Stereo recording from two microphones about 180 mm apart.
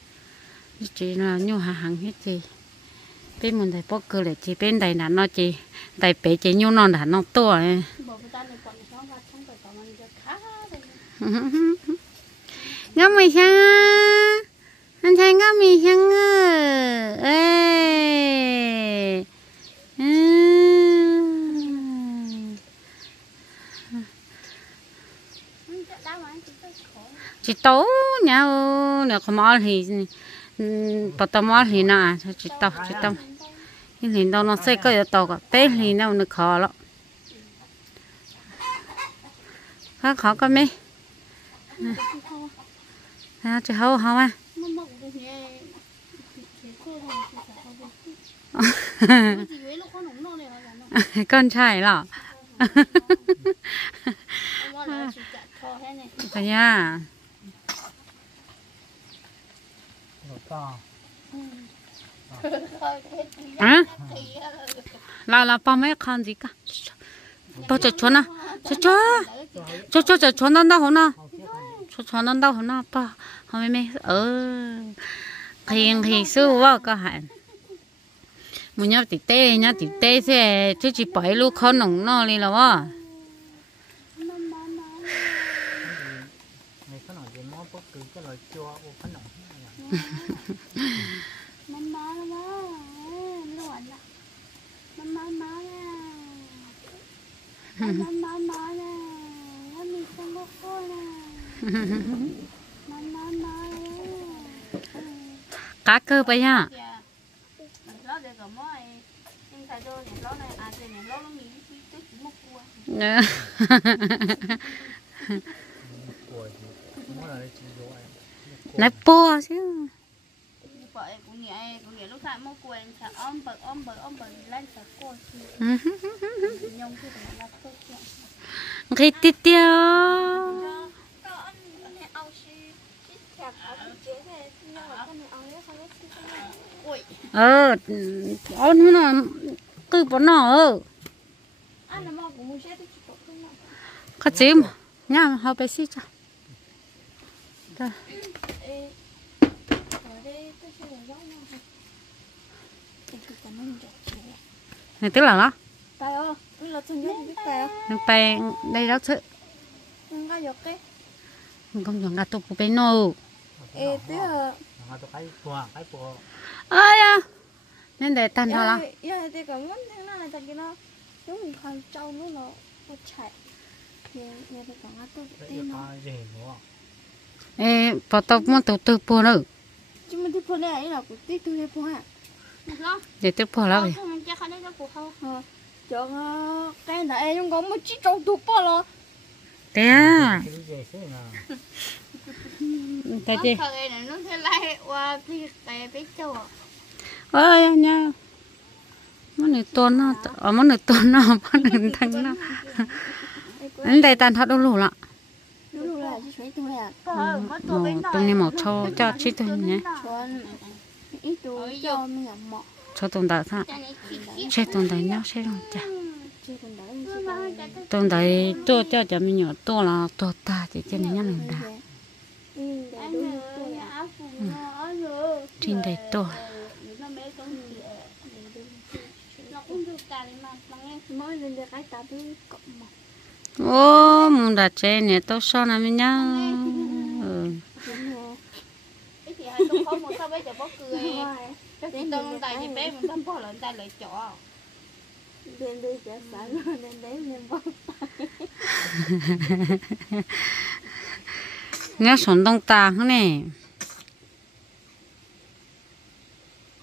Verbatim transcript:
chị là nhiều hàng hết chị bên mình thầy bóc cơ lại chị bên đây là nó chị tại bé chị nhiều non là nó to ấy ngắm mày sang á anh thấy ngắm mày sang á ê chị tấu nhau nè có món thì bắt đầu món thì nè chị tấu chị tấu nhưng thì đâu nó xây cái tàu cả tết thì đâu nó khó lắm khó khó cái mấy à chị hâu hâu à con trai lọ phải nha à là là bao mấy con gì cả bao giờ chuẩn à cho cho cho cho chuẩn đâu không nào cho chuẩn đâu không nào bao không mấy ở thì thì sư vợ có hạn muốn nhớ tít tê nhớ tít tê thế chứ chỉ bảy lúc con nồng nó đi là vợ cá cơ bây giờ nãy po chứ vậy cũng nghe cũng nghe lúc sáng mua quần chả ôm bờ ôm bờ ôm bờ lên chả coi nhung khi mà là khi tít tiêu ờ ôn nó cứ bỏ nó có chim nha họ bé xí cho này tức là nó tay đây đó chứ không dùng gạt tụt của bên nô ơi à nên để tan thôi là ê bỏ tóc muốn tụt tụt po nữa để tiếp po là gì chọn cái này chúng con mới chỉ trâu tụt po lo té cái gì nó thế lại qua cái cái bé châu ơi nha món này tuần nó ở món này tuần nó món này thằng nó anh đây tan thật đâu lù lạ tôi nghe một châu cho chi tôi nhé cho tuần đã sao chơi tuần đấy nhau chơi không chả tuần đấy tôi cho cho mình nhỏ tôi là tôi ta chỉ cho nên nhau mình đã trên đây tôi ô muốn đặt chơi nè tôi sao nào mình nhá tôi tay thì bé mình không bỏ lợn tay lại chó bên đây chả sẵn nên đấy mình bỏ nghe sổn đông ta thế này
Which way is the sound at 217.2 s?
5° left (ahead or behind).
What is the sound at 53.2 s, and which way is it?
Speech, 15° right (ahead or behind).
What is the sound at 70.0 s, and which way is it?
Speech, 10° left (ahead or behind).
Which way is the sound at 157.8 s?
10° left (ahead or behind).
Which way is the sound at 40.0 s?
5° left (ahead or behind).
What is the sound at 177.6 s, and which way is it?
A woman's voice, 20° left (ahead or behind).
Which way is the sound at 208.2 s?
15° left (ahead or behind).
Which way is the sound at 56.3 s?
5° left (ahead or behind).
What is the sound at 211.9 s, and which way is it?
Speech, 25° left (ahead or behind).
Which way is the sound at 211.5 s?
5° left (ahead or behind).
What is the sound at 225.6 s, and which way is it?
A woman's voice, 10° left (ahead or behind).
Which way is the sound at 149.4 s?
50° left (ahead or behind).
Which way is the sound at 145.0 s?
20° left (ahead or behind).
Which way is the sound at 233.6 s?
5° left (ahead or behind).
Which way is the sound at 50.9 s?
10° left (ahead or behind).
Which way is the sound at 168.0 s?
20° left (ahead or behind).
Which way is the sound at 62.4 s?
25° left (ahead or behind).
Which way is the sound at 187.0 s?
20° left (ahead or behind).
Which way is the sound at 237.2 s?
5° right (ahead or behind).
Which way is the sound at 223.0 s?
10° left (ahead or behind).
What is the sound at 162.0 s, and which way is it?
Speech, 20° left (ahead or behind).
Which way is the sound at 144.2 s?
Centre (ahead or behind).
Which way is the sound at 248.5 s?
15° left (ahead or behind).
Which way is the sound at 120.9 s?
15° left (ahead or behind).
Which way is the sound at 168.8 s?
50° left (ahead or behind).